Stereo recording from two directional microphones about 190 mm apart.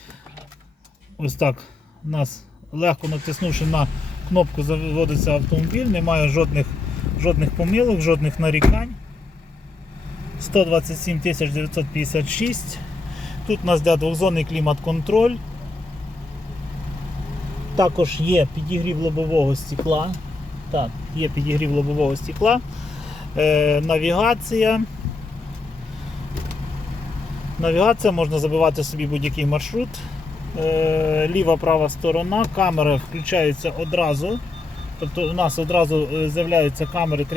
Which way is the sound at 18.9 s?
20° right (ahead or behind).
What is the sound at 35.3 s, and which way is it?
Speech, 5° right (ahead or behind).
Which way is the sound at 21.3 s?
10° right (ahead or behind).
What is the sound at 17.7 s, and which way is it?
Speech, 20° right (ahead or behind).